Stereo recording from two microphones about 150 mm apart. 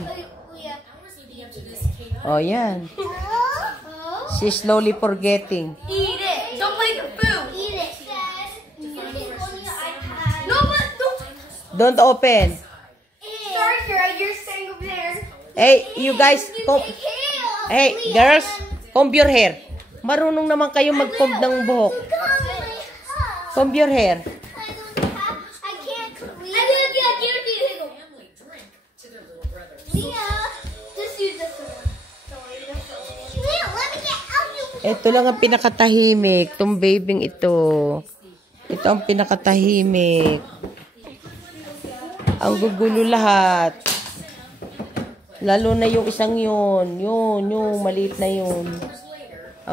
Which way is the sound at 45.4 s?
5° left (ahead or behind).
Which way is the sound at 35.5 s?
40° right (ahead or behind).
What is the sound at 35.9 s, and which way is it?
A woman's voice, 20° right (ahead or behind).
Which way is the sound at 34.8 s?
20° right (ahead or behind).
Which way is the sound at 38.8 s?
40° right (ahead or behind).